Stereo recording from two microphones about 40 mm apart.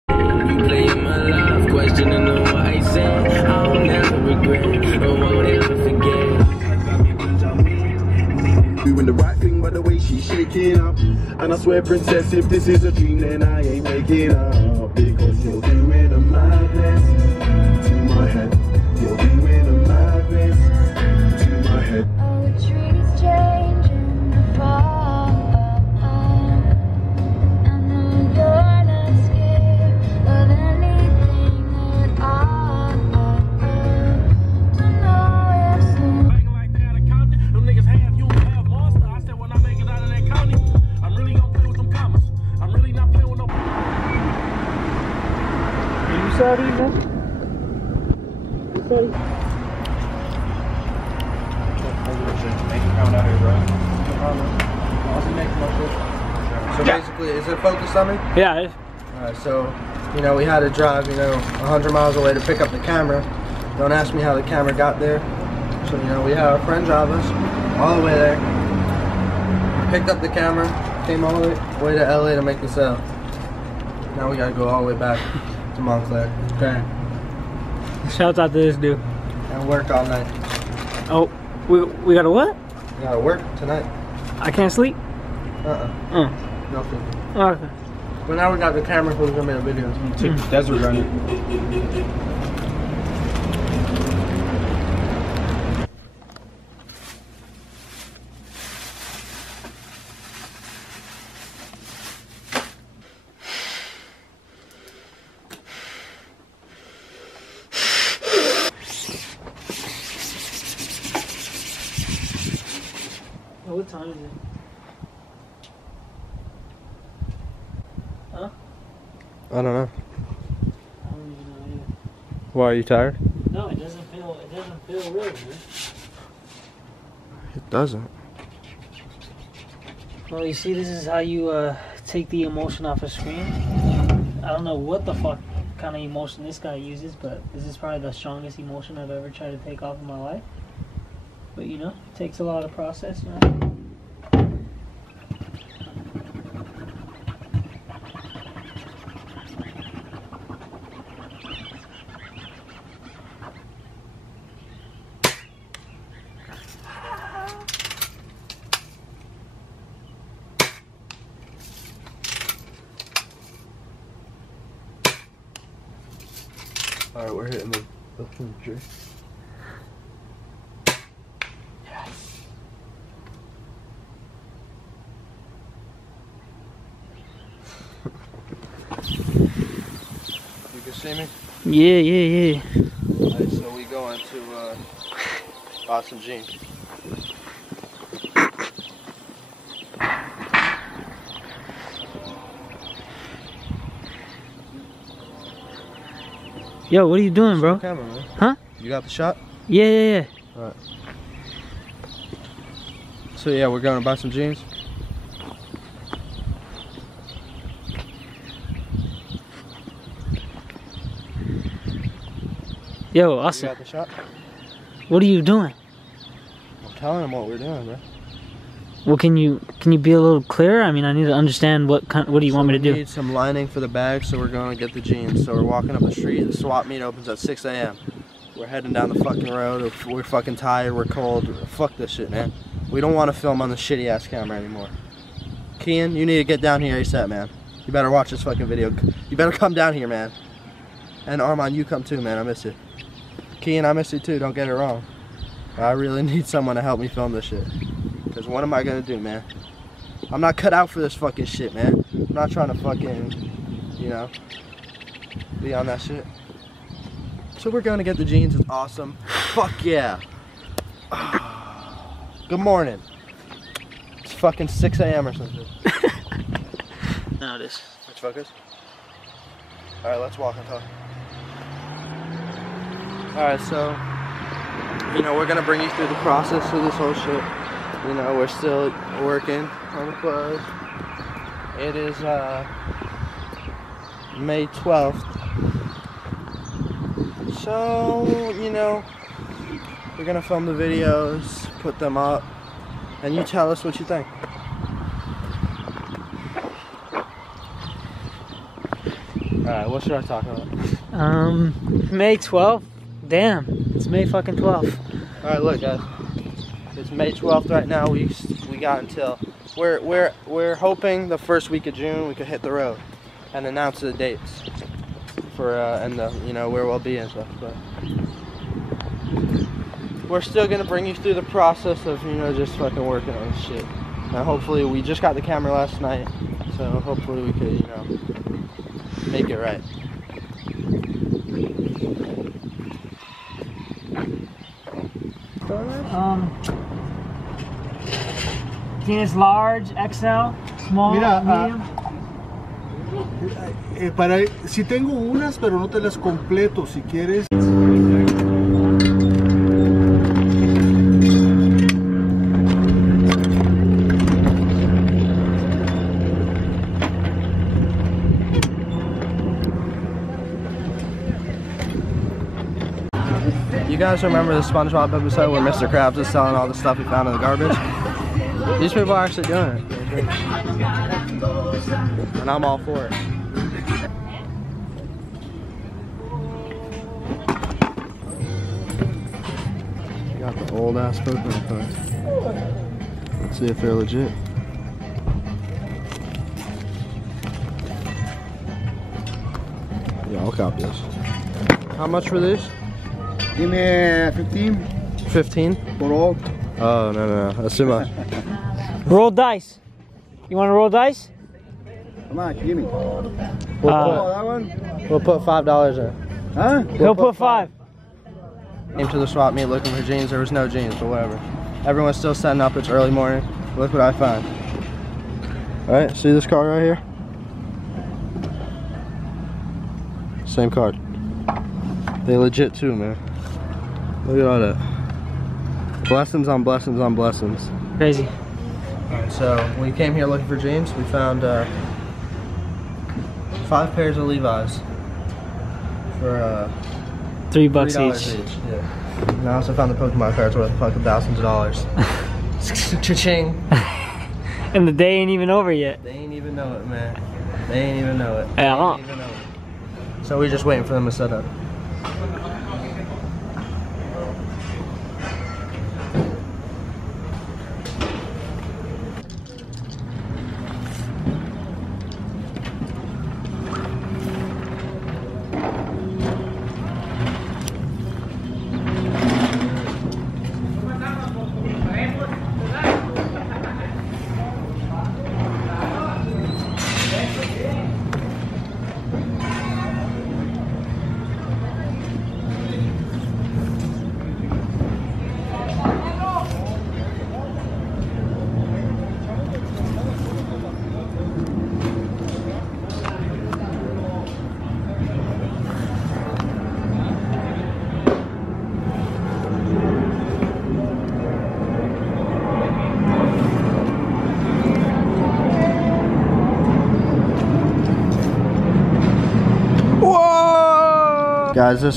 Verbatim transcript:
You playing my life, questioning the why I said I'll never regret, I won't ever forget. Doing the right thing by the way she's shaking up. And I swear, princess, if this is a dream, then I ain't making up. Because you're doing a madness to my head. You're doing a madness to my head. Oh, the trees changing the fall. I know you're not scared of anything at all. To know if soon. Bang like that out of county. Them niggas have you and have monster. I said when I make it out of that county, I'm really gonna play with them commas. I'm really not playing with no. You savvy, man? Sorry. So basically, is it focused on me? Yeah, it is. Alright, so, you know, we had to drive, you know, a hundred miles away to pick up the camera. Don't ask me how the camera got there. So, you know, we had our friend drive us all the way there. Picked up the camera, came all the way to L A to make the sale. Now we gotta go all the way back to Montclair. Okay. Shout out to this dude. And work all night. Oh, we we gotta what? We gotta work tonight. I can't sleep? Uh-uh. Uh. Nothing. Okay. But now we got the camera so we can make a video. Take the desert running. What time is it? Huh? I don't know. I don't even know either. Why, are you tired? No, it doesn't feel, it doesn't feel real, man. It doesn't. Well, you see, this is how you uh, take the emotion off a screen. I don't know what the fuck kind of emotion this guy uses, but this is probably the strongest emotion I've ever tried to take off in my life. But you know, it takes a lot of process, you know. Alright, we're hitting the, the tree. Yes. You can see me? Yeah, yeah, yeah. Alright, so we going to uh, Awesome Gene. Yo, what are you doing, bro? Camera, man. Huh? You got the shot? Yeah, yeah, yeah. Alright. So yeah, we're going to buy some jeans. Yo, Austin. You got the shot? What are you doing? I'm telling him what we're doing, bro. Well, can you can you be a little clearer? I mean, I need to understand what kind. What do you so want me to do? We need some lining for the bag, so we're going to get the jeans. So we're walking up the street. The swap meet opens at six A M We're heading down the fucking road. We're fucking tired. We're cold. Fuck this shit, man. We don't want to film on the shitty ass camera anymore. Kian, you need to get down here ASAP, man. You better watch this fucking video. You better come down here, man. And Armand, you come too, man. I miss you. Kian, I miss you too. Don't get it wrong. I really need someone to help me film this shit. Because what am I going to do, man? I'm not cut out for this fucking shit, man. I'm not trying to fucking, you know, be on that shit. So we're going to get the jeans. It's awesome. Fuck yeah. Good morning. It's fucking six A M or something. No, it is. Which focus? Alright, let's walk and talk. Alright, so, you know, we're going to bring you through the process of this whole shit. You know, we're still working on the clothes. It is uh, May twelfth. So, you know, we're going to film the videos, put them up, and you tell us what you think. Alright, what should I talk about? Um, May twelfth? Damn, it's May fucking twelfth. Alright, look guys. It's May twelfth right now. We we got until we're we're we're hoping the first week of June we could hit the road and announce the dates for uh, and the, you know, where we'll be and stuff. But we're still gonna bring you through the process of, you know, just fucking working on this shit. And hopefully we just got the camera last night, so hopefully we could, you know, make it right. Um, tienes large, X L, small, mira, medium. Uh, eh, para, si tengo unas, pero no te las completo. Si quieres. You guys remember the SpongeBob episode where Mister Krabs is selling all the stuff he found in the garbage? These people are actually doing it. And I'm all for it. You got the old ass Pokemon cards. Let's see if they're legit. Yeah, I'll copy this. How much for these? Give me fifteen. fifteen? For all? Oh, no, no, no. That's too much. Roll dice. You want to roll dice? Come on, give me. We'll, uh, put, that one? We'll put five dollars in. Huh? We'll He'll put, put five. five. Came to the swap meet looking for jeans. There was no jeans, but whatever. Everyone's still setting up. It's early morning. Look what I found. Alright, see this card right here? Same card. They legit too, man. Look at all that. Blessings on blessings on blessings. Crazy. Alright, so we came here looking for jeans. We found uh, five pairs of Levi's for uh, three bucks each. each. Yeah. And I also found the Pokemon cards worth fucking thousands of dollars. Cha-ching. And the day ain't even over yet. They ain't even know it, man. They ain't even know it. They ain't even know it. So we're just waiting for them to set up. Guys, this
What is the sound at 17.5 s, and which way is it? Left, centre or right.
Music, centre.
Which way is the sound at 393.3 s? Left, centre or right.
Left.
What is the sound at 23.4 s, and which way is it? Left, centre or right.
Music, centre.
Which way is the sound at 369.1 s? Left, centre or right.
Right.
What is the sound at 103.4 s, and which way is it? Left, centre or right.
Snort, centre.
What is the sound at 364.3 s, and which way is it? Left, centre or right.
Speech, centre.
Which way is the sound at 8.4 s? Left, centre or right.
Centre.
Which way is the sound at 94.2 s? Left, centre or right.
Centre.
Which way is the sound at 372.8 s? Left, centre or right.
Centre.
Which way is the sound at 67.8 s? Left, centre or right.
Centre.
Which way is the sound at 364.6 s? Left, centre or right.
Centre.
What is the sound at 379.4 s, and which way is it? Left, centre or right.
Music, centre.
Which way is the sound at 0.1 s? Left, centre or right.
Centre.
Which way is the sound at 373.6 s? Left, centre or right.
Right.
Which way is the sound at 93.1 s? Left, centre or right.
Centre.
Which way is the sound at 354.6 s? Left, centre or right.
Left.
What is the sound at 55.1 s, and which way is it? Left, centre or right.
Speech, centre.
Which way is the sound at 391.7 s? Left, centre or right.
Left.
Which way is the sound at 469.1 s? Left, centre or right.
Centre.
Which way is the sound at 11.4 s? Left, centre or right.
Centre.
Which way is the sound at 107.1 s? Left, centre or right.
Centre.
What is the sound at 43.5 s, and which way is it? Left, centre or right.
Vehicle, centre.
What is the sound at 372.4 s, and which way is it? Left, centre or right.
Speech, right.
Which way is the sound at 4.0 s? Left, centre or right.
Centre.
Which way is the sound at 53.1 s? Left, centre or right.
Centre.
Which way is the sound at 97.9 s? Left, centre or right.
Centre.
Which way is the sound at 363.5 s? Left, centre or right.
Centre.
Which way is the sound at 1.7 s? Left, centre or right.
Centre.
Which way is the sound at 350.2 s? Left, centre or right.
Left.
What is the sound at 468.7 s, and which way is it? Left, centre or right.
Mechanisms, centre.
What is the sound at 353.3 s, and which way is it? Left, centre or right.
Vehicle, right.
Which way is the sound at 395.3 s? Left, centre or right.
Centre.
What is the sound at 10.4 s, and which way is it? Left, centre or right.
Speech, centre.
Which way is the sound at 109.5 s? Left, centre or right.
Centre.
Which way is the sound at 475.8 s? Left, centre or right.
Centre.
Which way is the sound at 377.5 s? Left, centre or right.
Centre.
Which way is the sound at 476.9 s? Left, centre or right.
Centre.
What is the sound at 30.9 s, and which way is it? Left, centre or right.
Music, centre.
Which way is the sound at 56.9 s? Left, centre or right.
Centre.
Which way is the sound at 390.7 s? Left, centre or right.
Centre.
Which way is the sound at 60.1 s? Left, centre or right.
Centre.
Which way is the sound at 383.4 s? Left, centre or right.
Centre.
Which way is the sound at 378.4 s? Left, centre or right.
Right.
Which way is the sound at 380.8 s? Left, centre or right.
Centre.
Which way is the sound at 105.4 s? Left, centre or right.
Centre.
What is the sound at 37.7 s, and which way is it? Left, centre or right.
Music, centre.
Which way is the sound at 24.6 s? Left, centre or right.
Centre.